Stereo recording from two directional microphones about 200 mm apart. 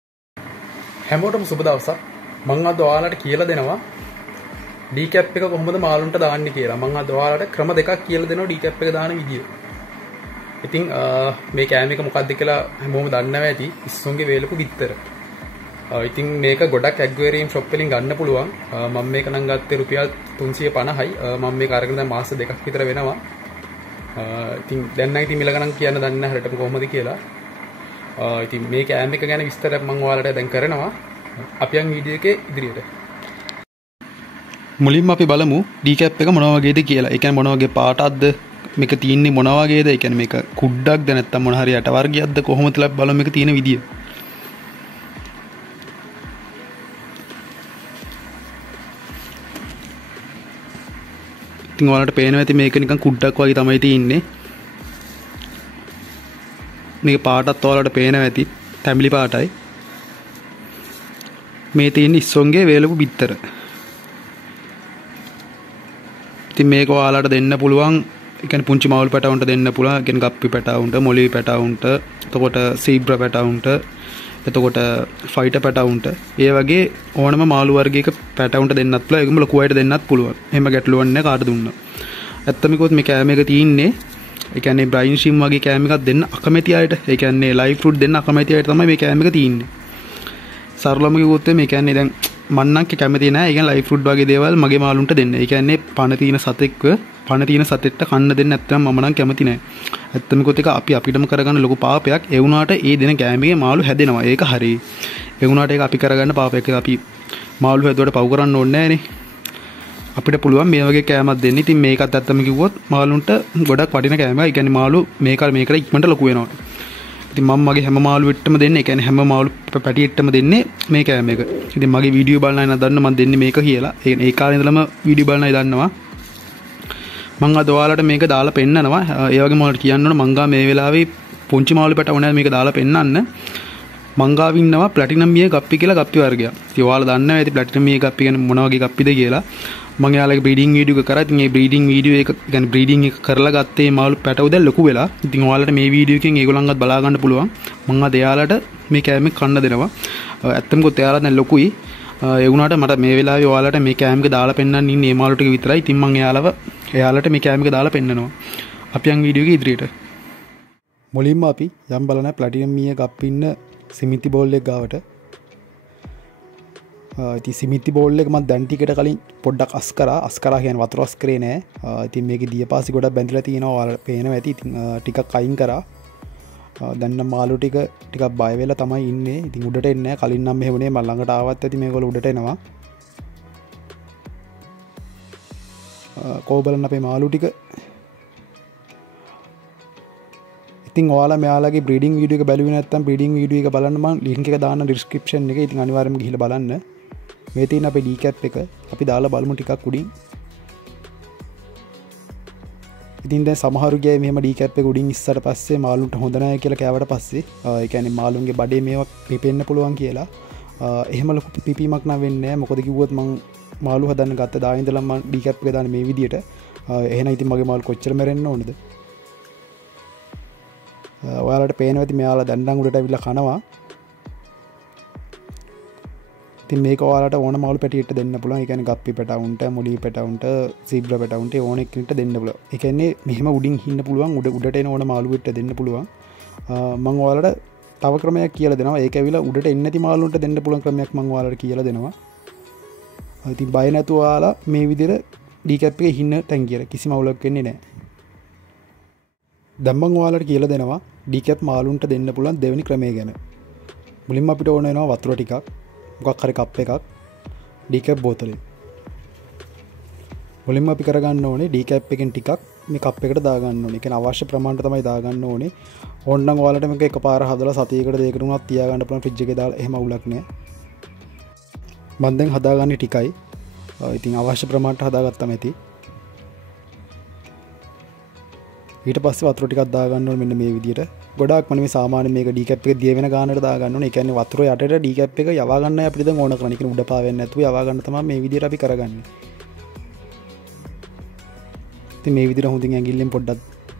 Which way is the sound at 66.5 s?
5° left (ahead or behind).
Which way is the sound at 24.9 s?
15° left (ahead or behind).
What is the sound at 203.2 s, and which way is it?
Speech, 40° right (ahead or behind).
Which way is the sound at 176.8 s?
40° right (ahead or behind).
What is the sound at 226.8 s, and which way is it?
Speech, 40° right (ahead or behind).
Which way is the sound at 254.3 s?
40° right (ahead or behind).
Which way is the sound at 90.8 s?
5° left (ahead or behind).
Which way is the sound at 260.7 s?
40° right (ahead or behind).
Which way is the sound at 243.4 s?
40° right (ahead or behind).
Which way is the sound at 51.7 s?
Centre (ahead or behind).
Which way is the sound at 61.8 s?
5° left (ahead or behind).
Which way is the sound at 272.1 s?
45° right (ahead or behind).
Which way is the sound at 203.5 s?
40° right (ahead or behind).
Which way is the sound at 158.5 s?
Centre (ahead or behind).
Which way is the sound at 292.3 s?
40° right (ahead or behind).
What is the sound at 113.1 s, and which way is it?
A man's voice, 5° left (ahead or behind).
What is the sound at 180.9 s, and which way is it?
Speech, 40° right (ahead or behind).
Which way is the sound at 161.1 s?
45° right (ahead or behind).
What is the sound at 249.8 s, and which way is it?
Speech, 40° right (ahead or behind).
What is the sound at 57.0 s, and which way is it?
Speech, 5° left (ahead or behind).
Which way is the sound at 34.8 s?
Centre (ahead or behind).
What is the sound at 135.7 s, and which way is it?
A man's voice, centre (ahead or behind).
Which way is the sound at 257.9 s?
40° right (ahead or behind).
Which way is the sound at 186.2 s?
40° right (ahead or behind).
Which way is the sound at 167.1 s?
45° right (ahead or behind).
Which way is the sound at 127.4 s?
Centre (ahead or behind).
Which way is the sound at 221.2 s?
40° right (ahead or behind).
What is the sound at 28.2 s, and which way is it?
A man's voice, 15° left (ahead or behind).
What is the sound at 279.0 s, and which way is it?
Speech, 45° right (ahead or behind).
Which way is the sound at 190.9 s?
40° right (ahead or behind).